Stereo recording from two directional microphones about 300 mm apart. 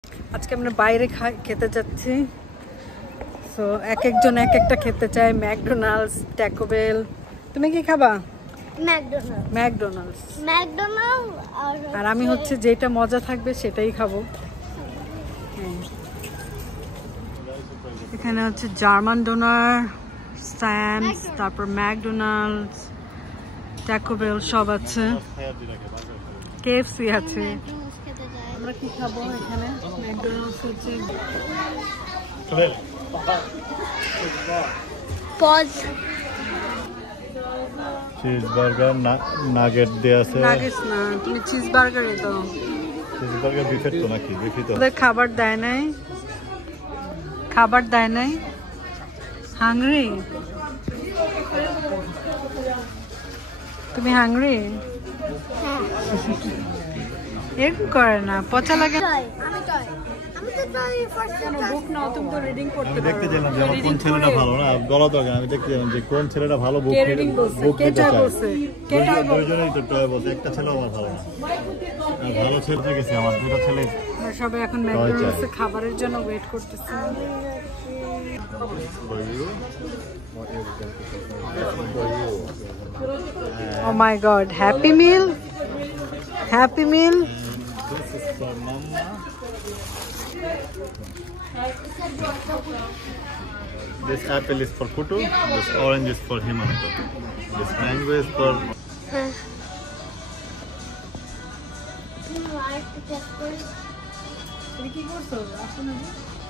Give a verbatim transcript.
আজকে আমরা বাইরে খেতে যাচ্ছি। সো এক একজন এক একটা খেতে চায়, ম্যাকডোনাল্ডস, ট্যাকো বেল। তুমি কি খাবা? ম্যাকডোনাল্ডস। ম্যাকডোনাল্ডস ম্যাকডোনাল্ডস আর আমি হচ্ছে যেটা মজা থাকবে সেটাই খাবো। এখানে হচ্ছে জার্মান ডোনার, স্যামস, তারপর ম্যাকডোনাল্ডস, ট্যাকো বেল সব আছে, কেএফসি আছে। আমরা কি খাবো এখানে? ম্যাকডোনাল্ডস হচ্ছে পজ চিজ বার্গার, নাগেট দেয়া আছে। নাগেটস না, তুমি চিজ বার্গারই দাও। চিজ বার্গার বিফের তো নাকি? বিফি তো। ওদের খাবার দেয় নাই, খাবার দেয় নাই। হাংরি? তুমি হাংরি? এরকম করে না, পচা লাগে। বুক নাও, তুমি তো রিডিং করতে পারো। দেখতে চাইলাম যে কোন ছেলেটা ভালো না, বলো তো। আমি দেখতে চাইলাম যে কোন ছেলেটা ভালো বুক রিডিং করছে। কে টয় করছে? কে টয় বলছে? দুইজনেই তো টয় বলছে, একটা ছেলেও আমার ভালো না। ভালো ছেলে গেছে আমার, দুটো ছেলে। আমরা সবাই এখন ম্যাকডোনাল্ডসে খাবারের জন্য ওয়েট করতেছি। Oh my god, happy meal? Happy meal? This is for mama. This apple is for Kutu, this orange is for Himanto, this mango is for... Huh.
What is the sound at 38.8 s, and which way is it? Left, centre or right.
Speech, left.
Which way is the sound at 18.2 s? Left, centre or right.
Centre.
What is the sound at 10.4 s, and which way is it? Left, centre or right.
Speech, centre.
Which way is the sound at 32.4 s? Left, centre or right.
Centre.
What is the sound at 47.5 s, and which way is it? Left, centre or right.
A woman's voice, centre.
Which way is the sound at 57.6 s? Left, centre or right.
Centre.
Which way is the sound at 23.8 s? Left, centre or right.
Centre.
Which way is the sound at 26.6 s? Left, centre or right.
Centre.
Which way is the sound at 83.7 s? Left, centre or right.
Centre.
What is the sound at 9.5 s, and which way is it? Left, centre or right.
Speech, centre.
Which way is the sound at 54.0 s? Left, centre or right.
Centre.